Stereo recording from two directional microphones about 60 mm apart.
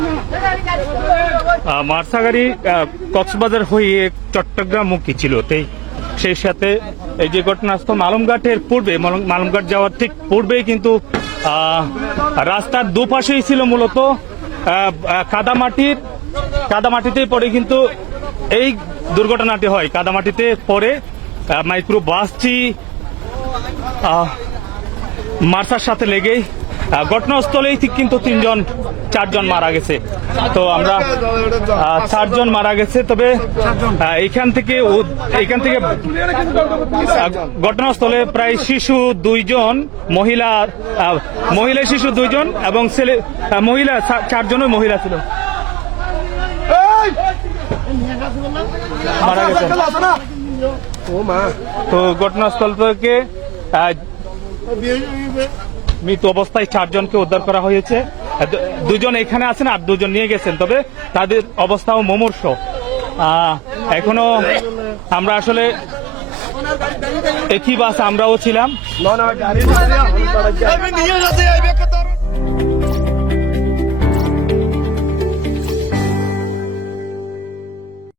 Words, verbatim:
মার্সা গাড়ি কক্সবাজার হয়ে চট্টগ্রামমুখী ছিল, তাই সেই সাথে এই যে ঘটনাস্থল মালমঘাটের পূর্বে, মালমঘাট যাওয়ার ঠিক পূর্বেই কিন্তু রাস্তার দুপাশেই ছিল মূলত কাদামাটির কাদামাটিতে পরে কিন্তু এই দুর্ঘটনাটি হয়। কাদামাটিতে পরে মাইক্রো বাসটি মার্সার সাথে লেগেই ঘটনাস্থলেই ঠিক কিন্তু তিনজন চারজন মারা গেছে। তো আমরা চারজন মারা গেছে, তবে এখান থেকে এখান থেকে ঘটনাস্থলে প্রায় শিশু দুইজন, মহিলা মহিলা শিশু দুইজন এবং ছেলে মহিলা চারজনও মহিলা ছিল, মারা গেছে। তো ঘটনাস্থল থেকে মৃত অবস্থায় চারজনকে উদ্ধার করা হয়েছে। দুজন এখানে আছেন আর দুজন নিয়ে গেছেন, তবে তাদের অবস্থাও মুমূর্ষ। এখনো আমরা আসলে একই বাস আমরাও ছিলাম।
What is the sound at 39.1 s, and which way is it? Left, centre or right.
A man's voice, left.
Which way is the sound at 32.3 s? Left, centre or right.
Centre.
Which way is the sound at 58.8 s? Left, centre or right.
Left.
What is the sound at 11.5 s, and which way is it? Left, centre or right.
Speech, left.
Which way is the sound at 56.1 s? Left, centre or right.
Left.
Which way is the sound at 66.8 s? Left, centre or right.
Centre.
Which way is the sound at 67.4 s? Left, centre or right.
Left.